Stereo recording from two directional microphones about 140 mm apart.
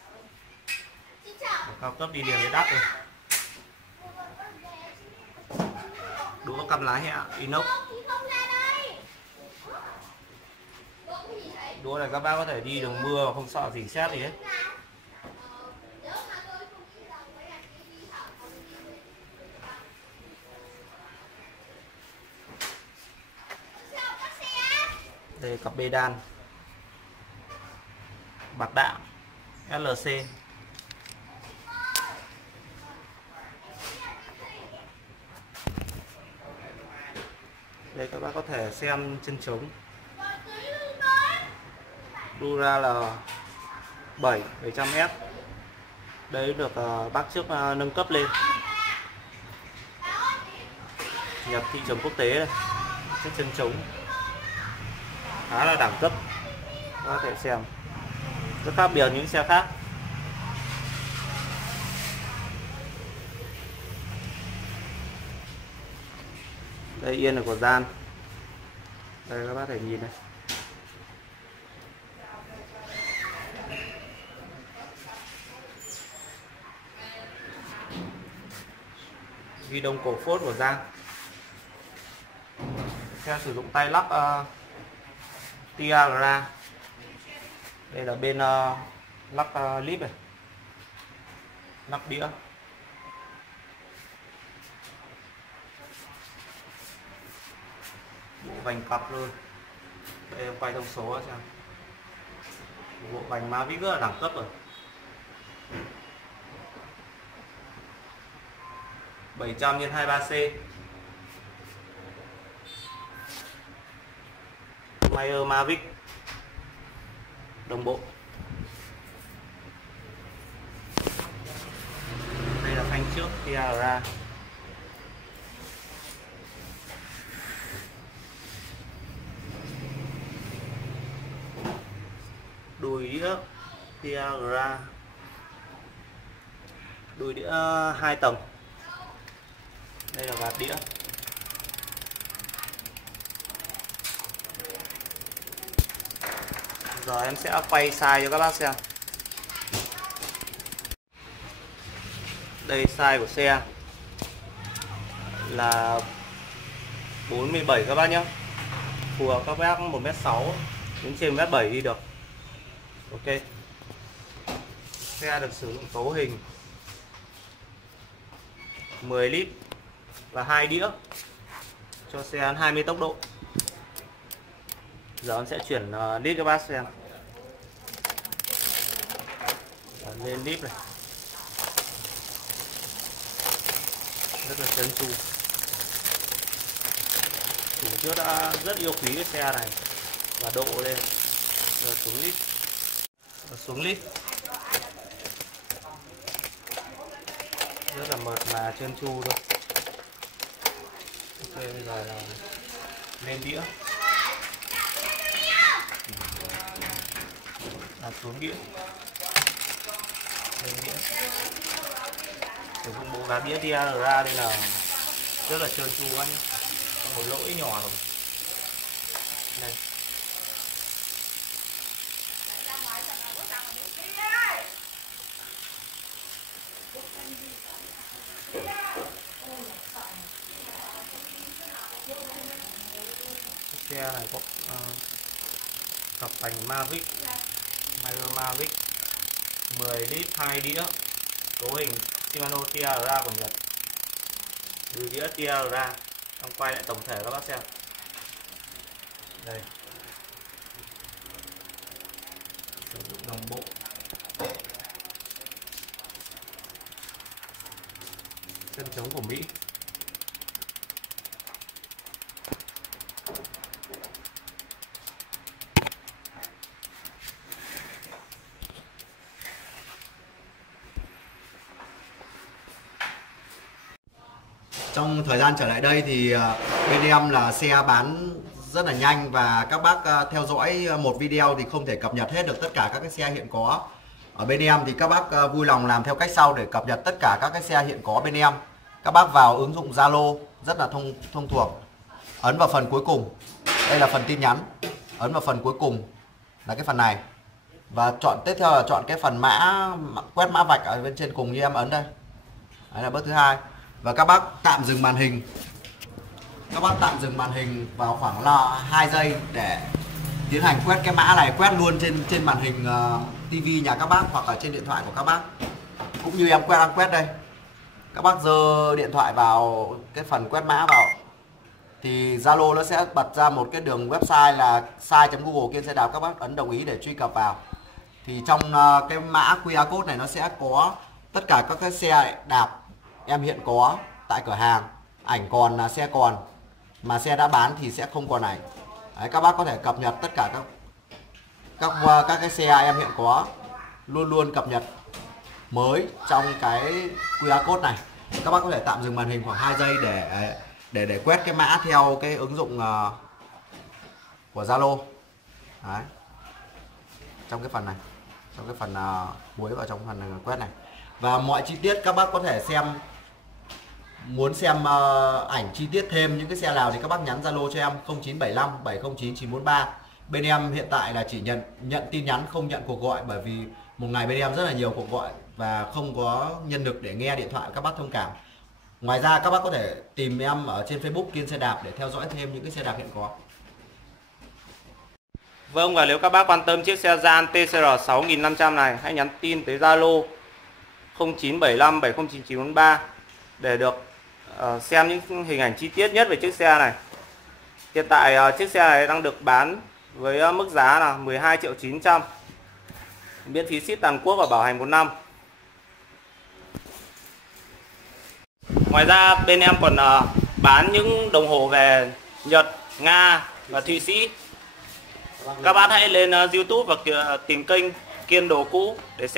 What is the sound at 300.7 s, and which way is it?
Speech, 45° left (ahead or behind).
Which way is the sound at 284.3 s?
65° left (ahead or behind).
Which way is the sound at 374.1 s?
50° left (ahead or behind).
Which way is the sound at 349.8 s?
60° left (ahead or behind).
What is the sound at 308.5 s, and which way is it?
A man's voice, 5° right (ahead or behind).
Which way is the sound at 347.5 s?
40° left (ahead or behind).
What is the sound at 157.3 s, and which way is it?
Speech, centre (ahead or behind).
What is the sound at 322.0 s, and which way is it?
Speech, 40° left (ahead or behind).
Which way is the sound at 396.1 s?
Centre (ahead or behind).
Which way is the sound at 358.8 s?
Centre (ahead or behind).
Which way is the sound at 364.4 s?
45° left (ahead or behind).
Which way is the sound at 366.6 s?
Centre (ahead or behind).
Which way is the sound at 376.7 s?
60° left (ahead or behind).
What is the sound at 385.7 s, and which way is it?
Speech, 10° right (ahead or behind).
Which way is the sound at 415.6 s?
25° right (ahead or behind).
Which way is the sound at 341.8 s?
35° left (ahead or behind).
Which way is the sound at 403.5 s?
Centre (ahead or behind).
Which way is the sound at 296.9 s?
Centre (ahead or behind).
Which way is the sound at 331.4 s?
50° left (ahead or behind).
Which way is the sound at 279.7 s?
55° left (ahead or behind).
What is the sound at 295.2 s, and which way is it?
A man's voice, centre (ahead or behind).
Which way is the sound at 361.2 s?
40° left (ahead or behind).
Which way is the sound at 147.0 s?
15° right (ahead or behind).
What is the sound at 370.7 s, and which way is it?
Speech, 50° left (ahead or behind).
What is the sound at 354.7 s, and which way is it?
Speech, centre (ahead or behind).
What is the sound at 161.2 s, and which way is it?
Speech, centre (ahead or behind).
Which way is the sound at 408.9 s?
25° right (ahead or behind).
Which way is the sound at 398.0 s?
Centre (ahead or behind).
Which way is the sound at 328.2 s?
40° left (ahead or behind).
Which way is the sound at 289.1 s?
Centre (ahead or behind).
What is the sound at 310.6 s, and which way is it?
Speech, 45° left (ahead or behind).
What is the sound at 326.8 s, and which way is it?
Speech, 40° left (ahead or behind).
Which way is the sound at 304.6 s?
75° left (ahead or behind).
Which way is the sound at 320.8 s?
Centre (ahead or behind).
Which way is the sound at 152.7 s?
5° right (ahead or behind).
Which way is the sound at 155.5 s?
15° right (ahead or behind).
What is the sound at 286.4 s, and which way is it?
A man's voice, centre (ahead or behind).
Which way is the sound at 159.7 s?
30° right (ahead or behind).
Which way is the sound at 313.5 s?
40° left (ahead or behind).